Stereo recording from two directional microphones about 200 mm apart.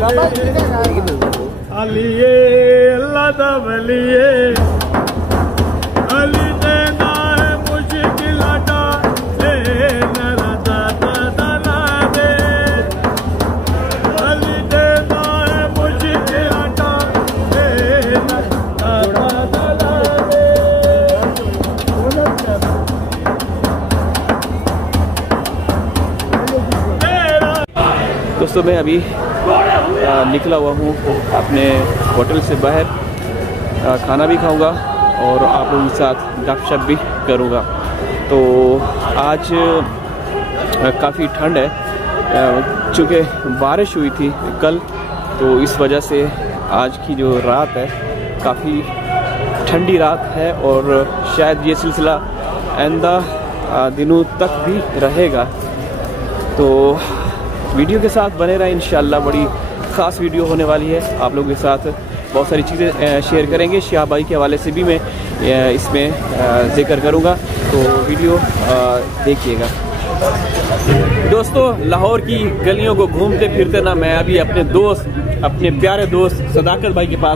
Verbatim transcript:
अलिए अल्लाह दा वलिए अली देना है मुश्किल दा ए नरा दादा दाना दे अली देना है मुश्किल दा ए नरा दादा दाना दे दोस्तों मैं अभी आ, निकला हुआ हूँ अपने होटल से बाहर। आ, खाना भी खाऊंगा और आप लोगों के साथ गपशप भी करूँगा। तो आज काफ़ी ठंड है, चूँकि बारिश हुई थी कल, तो इस वजह से आज की जो रात है काफ़ी ठंडी रात है और शायद ये सिलसिला आइंदा दिनों तक भी रहेगा। तो वीडियो के साथ बने रहें, इंशाल्लाह बड़ी ख़ास वीडियो होने वाली है। आप लोगों के साथ बहुत सारी चीज़ें शेयर करेंगे, शाह भाई के हवाले से भी मैं इसमें जिक्र करूँगा, तो वीडियो देखिएगा। दोस्तों लाहौर की गलियों को घूमते फिरते ना मैं अभी अपने दोस्त अपने प्यारे दोस्त सदाकत भाई के पास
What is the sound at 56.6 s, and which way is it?
Speech, 10° right (ahead or behind).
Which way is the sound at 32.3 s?
10° right (ahead or behind).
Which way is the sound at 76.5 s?
40° left (ahead or behind).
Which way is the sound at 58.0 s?
10° right (ahead or behind).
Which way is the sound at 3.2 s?
10° right (ahead or behind).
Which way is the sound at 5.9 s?
5° right (ahead or behind).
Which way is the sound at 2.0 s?
20° right (ahead or behind).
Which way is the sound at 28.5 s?
5° right (ahead or behind).